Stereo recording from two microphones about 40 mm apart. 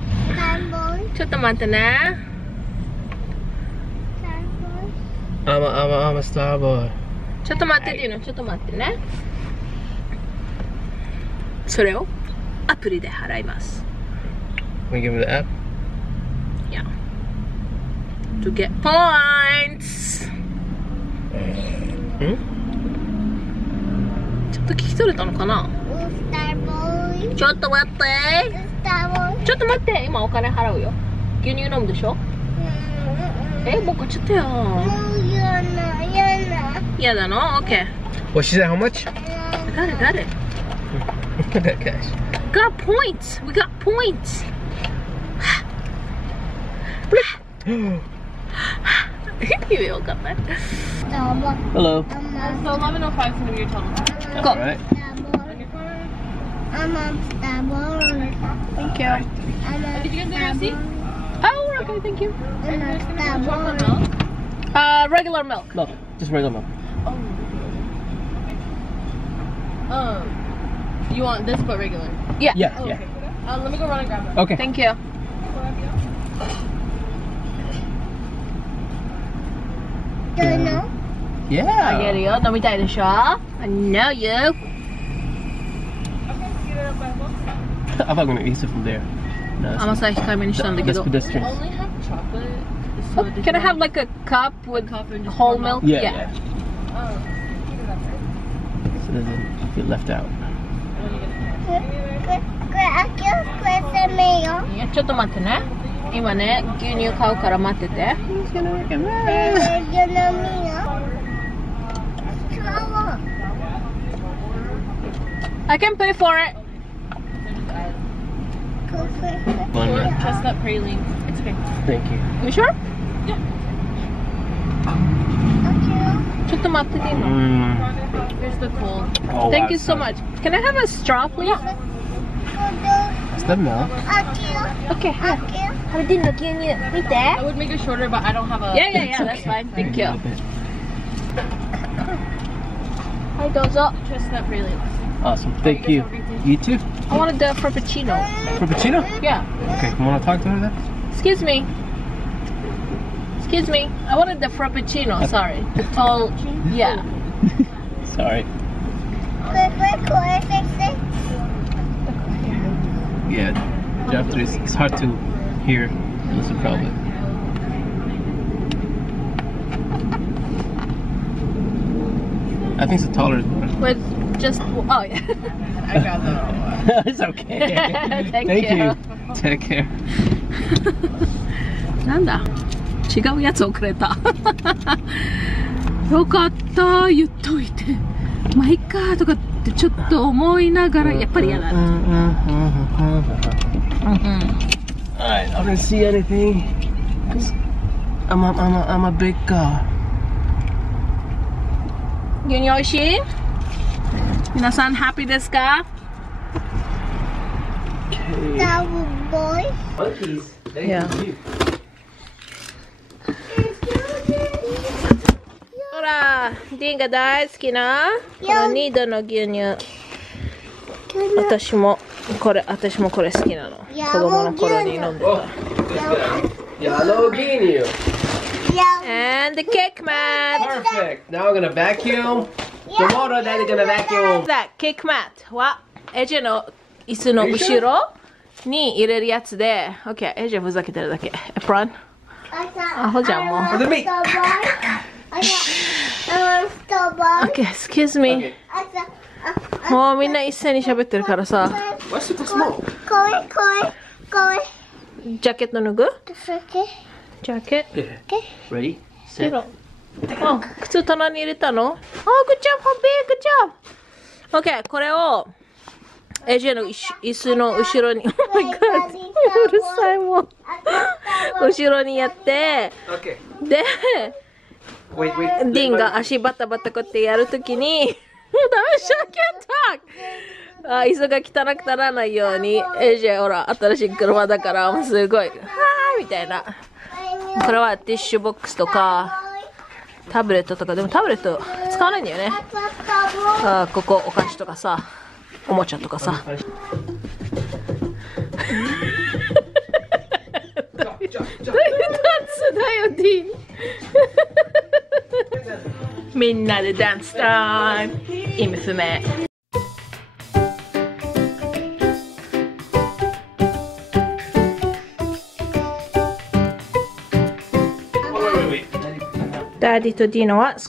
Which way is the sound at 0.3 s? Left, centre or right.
Left.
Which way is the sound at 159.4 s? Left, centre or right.
Left.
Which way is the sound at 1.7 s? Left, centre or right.
Left.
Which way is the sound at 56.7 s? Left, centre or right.
Centre.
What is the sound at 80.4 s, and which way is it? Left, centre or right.
Speech, centre.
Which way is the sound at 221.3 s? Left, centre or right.
Centre.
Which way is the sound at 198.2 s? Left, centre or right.
Left.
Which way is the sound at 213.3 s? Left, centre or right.
Centre.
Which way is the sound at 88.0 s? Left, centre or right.
Left.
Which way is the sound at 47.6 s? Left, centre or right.
Left.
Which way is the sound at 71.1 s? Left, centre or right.
Left.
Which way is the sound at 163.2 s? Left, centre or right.
Left.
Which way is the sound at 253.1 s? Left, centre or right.
Left.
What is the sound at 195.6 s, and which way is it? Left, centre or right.
A man's voice, left.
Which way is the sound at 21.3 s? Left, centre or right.
Left.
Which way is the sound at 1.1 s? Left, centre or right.
Centre.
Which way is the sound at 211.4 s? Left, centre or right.
Centre.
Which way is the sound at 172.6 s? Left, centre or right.
Left.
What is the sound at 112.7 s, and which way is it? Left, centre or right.
Vehicle, centre.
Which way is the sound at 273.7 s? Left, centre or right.
Centre.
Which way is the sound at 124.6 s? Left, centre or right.
Left.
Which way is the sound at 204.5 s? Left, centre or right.
Centre.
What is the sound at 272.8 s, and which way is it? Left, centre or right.
A woman's voice, left.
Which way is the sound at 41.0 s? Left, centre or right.
Centre.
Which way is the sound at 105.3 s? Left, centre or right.
Left.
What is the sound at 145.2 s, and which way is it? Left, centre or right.
Speech, left.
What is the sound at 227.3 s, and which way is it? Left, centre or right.
Speech, left.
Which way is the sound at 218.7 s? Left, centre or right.
Centre.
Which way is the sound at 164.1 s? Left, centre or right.
Left.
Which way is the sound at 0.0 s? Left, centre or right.
Left.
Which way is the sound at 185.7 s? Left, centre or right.
Centre.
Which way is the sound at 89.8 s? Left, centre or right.
Centre.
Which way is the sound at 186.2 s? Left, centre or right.
Centre.